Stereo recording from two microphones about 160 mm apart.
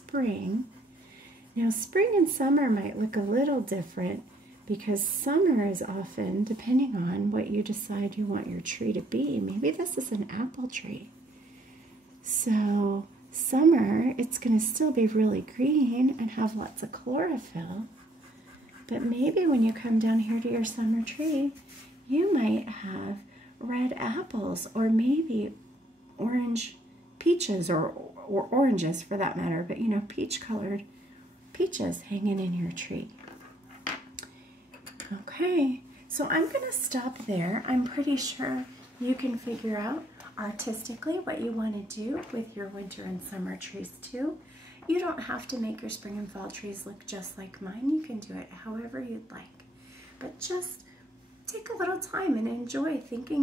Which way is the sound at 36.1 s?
75° right (ahead or behind).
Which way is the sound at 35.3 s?
65° right (ahead or behind).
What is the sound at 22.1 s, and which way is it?
A woman's voice, 45° right (ahead or behind).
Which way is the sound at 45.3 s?
15° right (ahead or behind).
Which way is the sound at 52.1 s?
20° right (ahead or behind).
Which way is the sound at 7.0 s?
65° right (ahead or behind).